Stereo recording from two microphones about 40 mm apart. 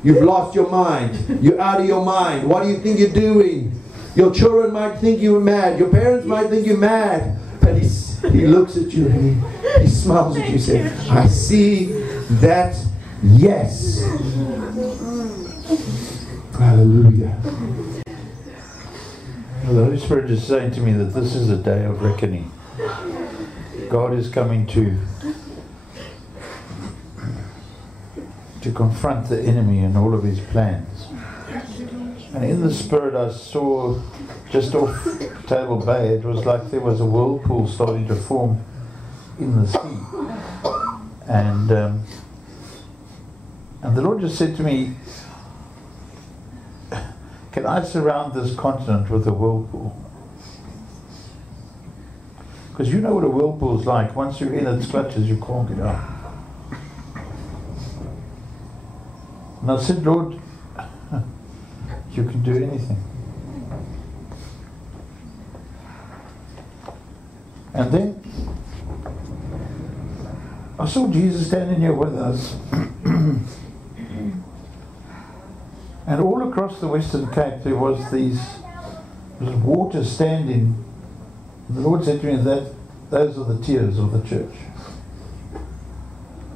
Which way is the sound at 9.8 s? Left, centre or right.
Centre.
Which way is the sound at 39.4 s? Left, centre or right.
Left.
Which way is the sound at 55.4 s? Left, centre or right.
Centre.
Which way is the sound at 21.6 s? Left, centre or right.
Centre.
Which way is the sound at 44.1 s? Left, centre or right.
Centre.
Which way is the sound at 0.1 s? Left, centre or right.
Centre.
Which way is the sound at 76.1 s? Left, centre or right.
Left.